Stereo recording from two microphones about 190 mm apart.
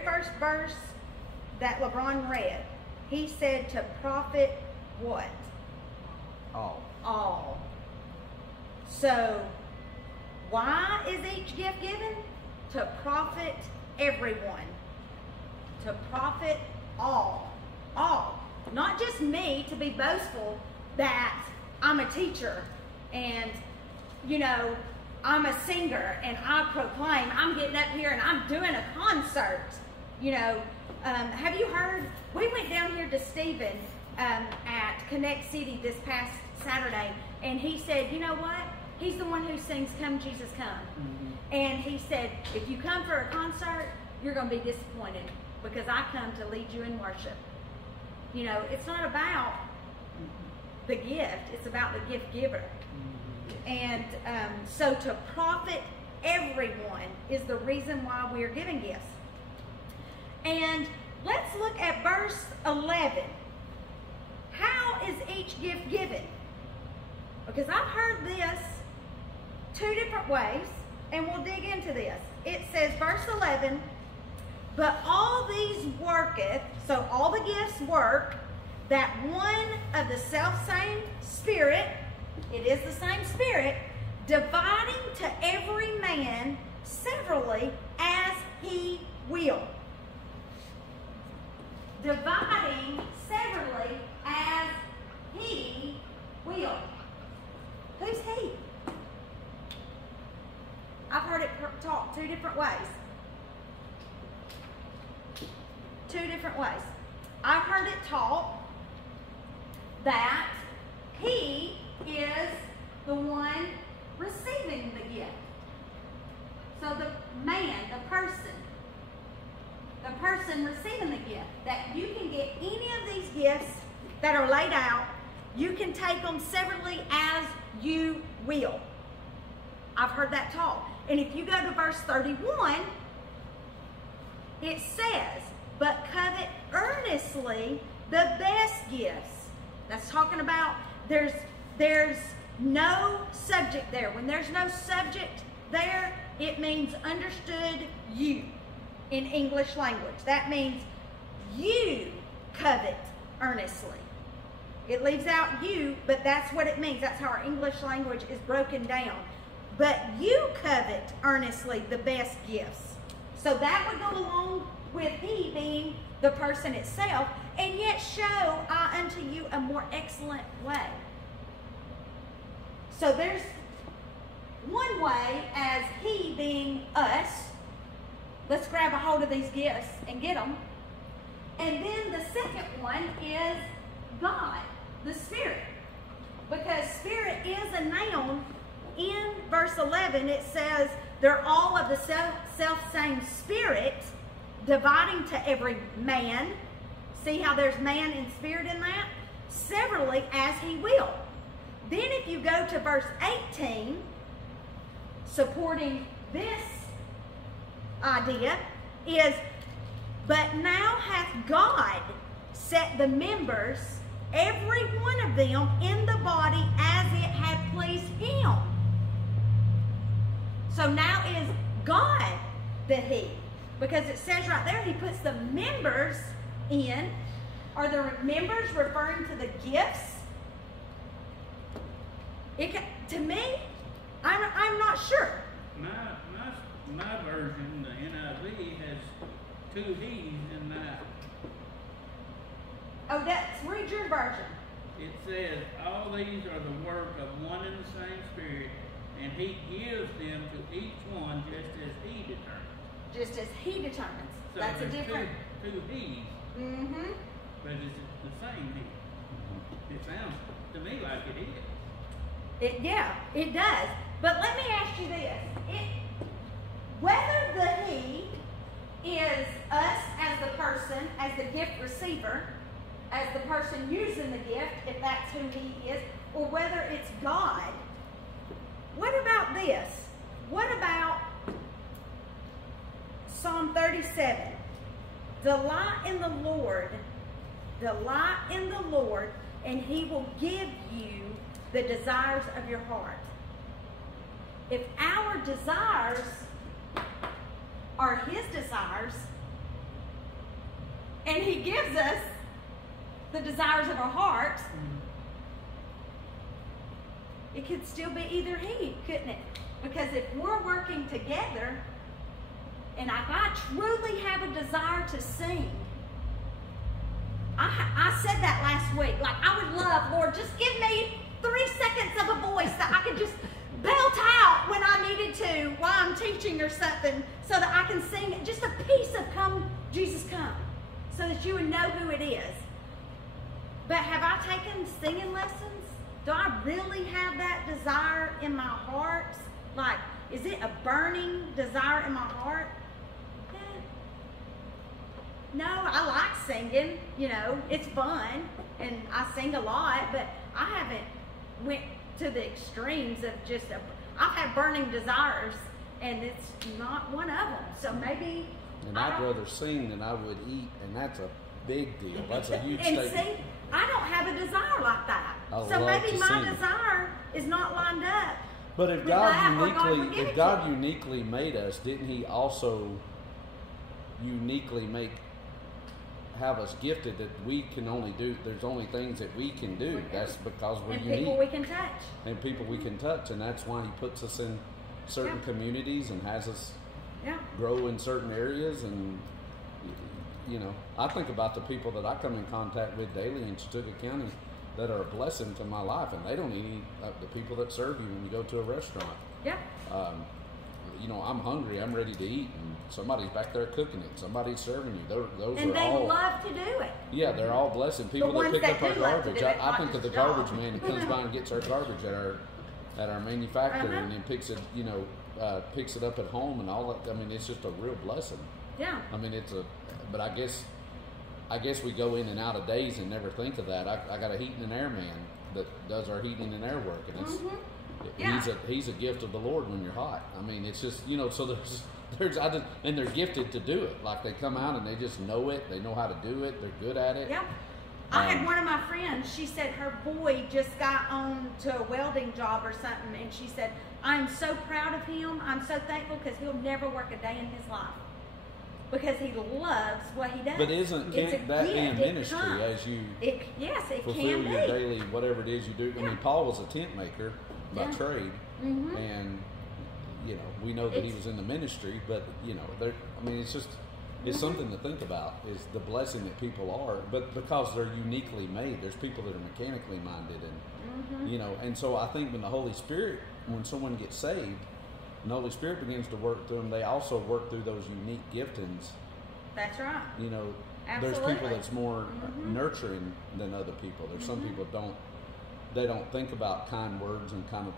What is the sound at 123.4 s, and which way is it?
A woman's voice, 10° right (ahead or behind).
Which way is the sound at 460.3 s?
25° left (ahead or behind).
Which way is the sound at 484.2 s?
25° left (ahead or behind).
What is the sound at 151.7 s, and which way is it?
A woman's voice, 5° right (ahead or behind).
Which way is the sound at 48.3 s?
5° right (ahead or behind).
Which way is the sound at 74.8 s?
5° right (ahead or behind).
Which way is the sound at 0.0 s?
5° right (ahead or behind).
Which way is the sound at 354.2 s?
10° right (ahead or behind).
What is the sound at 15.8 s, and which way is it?
A woman's voice, 5° right (ahead or behind).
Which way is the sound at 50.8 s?
5° right (ahead or behind).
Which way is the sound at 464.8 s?
25° left (ahead or behind).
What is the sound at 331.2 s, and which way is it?
A woman's voice, 10° right (ahead or behind).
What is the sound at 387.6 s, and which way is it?
Speech, 25° left (ahead or behind).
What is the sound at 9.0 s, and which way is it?
A woman's voice, 5° right (ahead or behind).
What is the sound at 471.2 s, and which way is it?
Speech, 25° left (ahead or behind).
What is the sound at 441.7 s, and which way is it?
A woman's voice, 5° right (ahead or behind).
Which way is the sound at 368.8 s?
25° left (ahead or behind).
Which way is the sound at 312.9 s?
5° left (ahead or behind).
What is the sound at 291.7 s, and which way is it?
A woman's voice, 10° right (ahead or behind).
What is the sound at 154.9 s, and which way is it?
A woman's voice, 5° right (ahead or behind).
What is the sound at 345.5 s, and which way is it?
A woman's voice, 5° right (ahead or behind).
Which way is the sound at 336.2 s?
5° right (ahead or behind).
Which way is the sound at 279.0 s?
10° right (ahead or behind).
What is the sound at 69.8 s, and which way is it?
A woman's voice, 10° right (ahead or behind).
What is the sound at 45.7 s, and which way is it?
A woman's voice, 5° right (ahead or behind).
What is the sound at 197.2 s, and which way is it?
A woman's voice, 5° right (ahead or behind).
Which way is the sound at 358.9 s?
25° left (ahead or behind).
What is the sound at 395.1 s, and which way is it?
A man's voice, 25° left (ahead or behind).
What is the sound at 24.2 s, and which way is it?
A woman's voice, 5° right (ahead or behind).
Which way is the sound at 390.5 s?
25° left (ahead or behind).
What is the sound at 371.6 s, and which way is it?
Speech, 25° left (ahead or behind).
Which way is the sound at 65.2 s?
5° right (ahead or behind).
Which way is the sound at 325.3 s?
5° right (ahead or behind).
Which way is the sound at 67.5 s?
5° right (ahead or behind).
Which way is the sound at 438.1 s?
Centre (ahead or behind).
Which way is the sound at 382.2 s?
25° left (ahead or behind).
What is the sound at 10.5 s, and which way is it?
A woman's voice, 5° right (ahead or behind).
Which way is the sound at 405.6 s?
10° right (ahead or behind).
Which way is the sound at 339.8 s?
5° right (ahead or behind).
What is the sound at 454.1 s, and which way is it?
Speech, 25° left (ahead or behind).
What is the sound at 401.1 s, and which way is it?
A man's voice, 25° left (ahead or behind).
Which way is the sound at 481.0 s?
25° left (ahead or behind).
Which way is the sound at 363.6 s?
10° right (ahead or behind).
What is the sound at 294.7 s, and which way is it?
A woman's voice, 10° right (ahead or behind).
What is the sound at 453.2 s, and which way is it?
A woman's voice, 5° right (ahead or behind).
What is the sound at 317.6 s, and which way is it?
A woman's voice, centre (ahead or behind).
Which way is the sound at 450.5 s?
25° left (ahead or behind).